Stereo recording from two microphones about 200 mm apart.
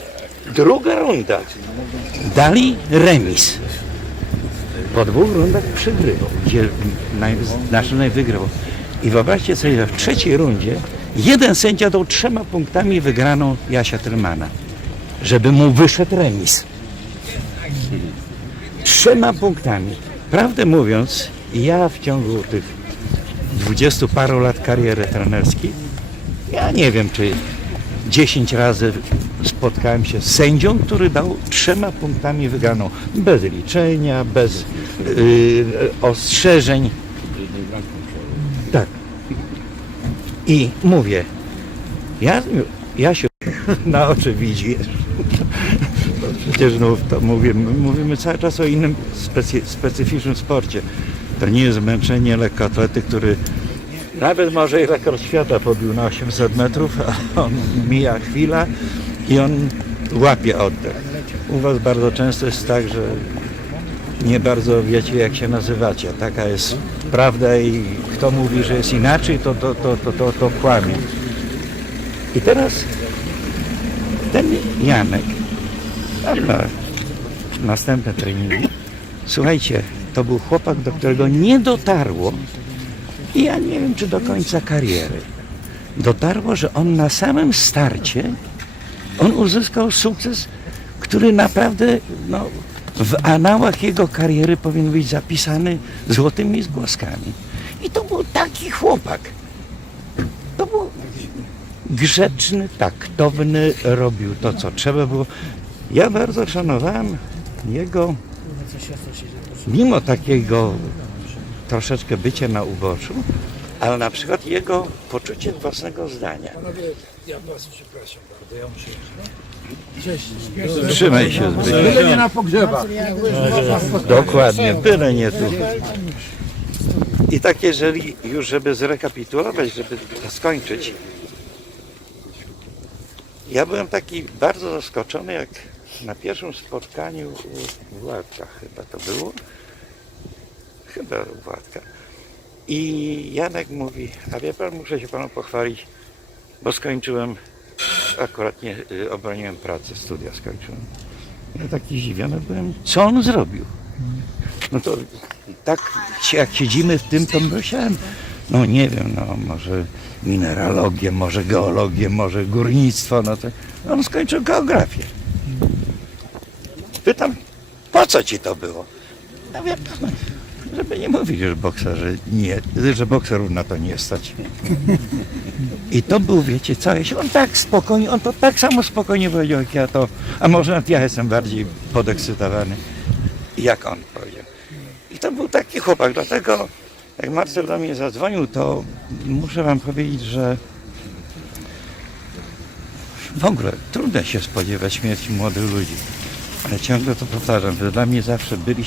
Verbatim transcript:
Druga runda. Dali remis. Po dwóch rundach przegrywał, gdzie nasz wygrał. I wyobraźcie sobie, w trzeciej rundzie jeden sędzia dał trzema punktami wygraną Jasia Tyrmana, żeby mu wyszedł remis. Trzema punktami. Prawdę mówiąc, ja w ciągu tych dwudziestu paru lat kariery trenerskiej, ja nie wiem, czy dziesięć razy spotkałem się z sędzią, który dał trzema punktami wygraną. Bez liczenia, bez yy, ostrzeżeń. Tak. I mówię, ja, ja się na oczy widzisz. No przecież no, to mówimy, mówimy cały czas o innym specy, specyficznym sporcie. To nie jest zmęczenie lekkoatlety, który nawet może i rekord świata pobił na osiemset metrów, a on mija chwila i on łapie oddech. U was bardzo często jest tak, że nie bardzo wiecie, jak się nazywacie. Taka jest prawda i kto mówi, że jest inaczej, to, to, to, to, to, to kłamie. I teraz ten Janek ma następne treningi. Słuchajcie, to był chłopak, do którego nie dotarło, i ja nie wiem, czy do końca kariery, dotarło, że on na samym starcie, on uzyskał sukces, który naprawdę no, w anałach jego kariery powinien być zapisany złotymi zgłoskami. I to był taki chłopak. To był grzeczny, taktowny, robił to, co trzeba było. Ja bardzo szanowałem jego, mimo takiego troszeczkę bycie na uboczu, ale na przykład jego poczucie własnego zdania. Panowie, ja was przepraszam bardzo, ja muszę jechać. Trzymaj się Zbyszek. Byle nie na pogrzebach. Dokładnie, byle nie tu. I tak, jeżeli już, żeby zrekapitulować, żeby to skończyć, ja byłem taki bardzo zaskoczony, jak na pierwszym spotkaniu u Władka chyba to było, chyba u Władka. I Janek mówi, a wie pan, muszę się panu pochwalić, bo skończyłem, akurat nie obroniłem pracę, studia skończyłem. Ja taki zdziwiony byłem, co on zrobił. No to tak jak siedzimy w tym, to myślałem, no nie wiem, no może mineralogię, może geologię, może górnictwo, no to on skończył geografię. Pytam, po co ci to było? No wie pan, żeby nie mówić, że bokser, nie, że bokserów na to nie stać. I to był, wiecie co, on tak spokojnie, on to tak samo spokojnie powiedział jak ja to, a może nawet ja jestem bardziej podekscytowany, jak on powiedział. I to był taki chłopak, dlatego jak Marcel do mnie zadzwonił, to muszę wam powiedzieć, że w ogóle trudno się spodziewać śmierci młodych ludzi. Ale ciągle to powtarzam, że dla mnie zawsze byli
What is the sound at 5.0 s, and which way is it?
Speech, 5° right (ahead or behind).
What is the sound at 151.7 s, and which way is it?
Speech, 10° right (ahead or behind).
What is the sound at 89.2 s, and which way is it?
Speech, centre (ahead or behind).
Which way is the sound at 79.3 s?
5° left (ahead or behind).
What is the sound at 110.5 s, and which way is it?
Speech, 5° left (ahead or behind).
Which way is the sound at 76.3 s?
5° left (ahead or behind).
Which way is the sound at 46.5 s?
Centre (ahead or behind).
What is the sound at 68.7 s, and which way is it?
Speech, 5° left (ahead or behind).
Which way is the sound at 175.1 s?
55° right (ahead or behind).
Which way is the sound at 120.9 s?
Centre (ahead or behind).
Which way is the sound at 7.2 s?
5° left (ahead or behind).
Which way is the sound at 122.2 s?
10° left (ahead or behind).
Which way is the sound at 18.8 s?
10° right (ahead or behind).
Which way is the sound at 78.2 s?
60° left (ahead or behind).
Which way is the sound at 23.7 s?
Centre (ahead or behind).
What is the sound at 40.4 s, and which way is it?
Speech, centre (ahead or behind).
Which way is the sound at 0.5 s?
5° right (ahead or behind).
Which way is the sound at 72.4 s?
10° right (ahead or behind).